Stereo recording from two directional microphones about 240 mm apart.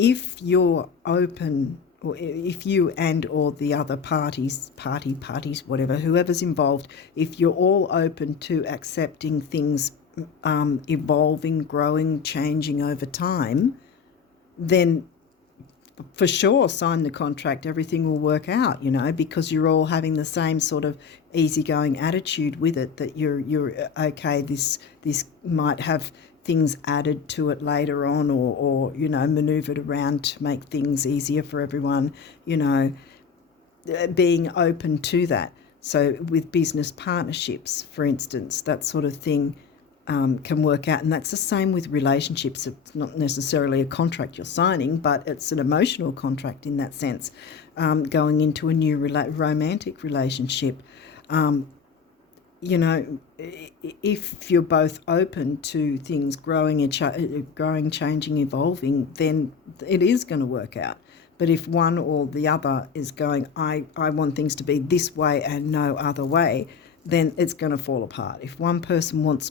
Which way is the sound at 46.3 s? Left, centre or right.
Left.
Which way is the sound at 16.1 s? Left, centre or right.
Left.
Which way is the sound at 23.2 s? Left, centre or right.
Left.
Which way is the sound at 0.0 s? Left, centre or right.
Left.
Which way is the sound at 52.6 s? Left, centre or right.
Left.